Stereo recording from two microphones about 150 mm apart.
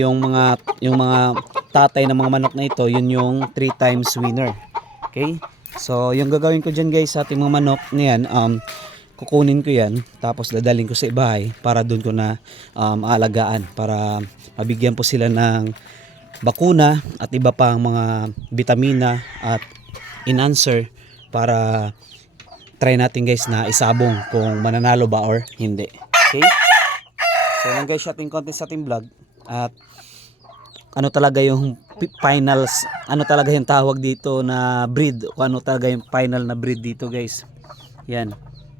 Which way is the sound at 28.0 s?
40° right (ahead or behind).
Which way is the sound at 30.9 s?
25° right (ahead or behind).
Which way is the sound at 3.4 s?
25° right (ahead or behind).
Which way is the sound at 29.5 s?
15° right (ahead or behind).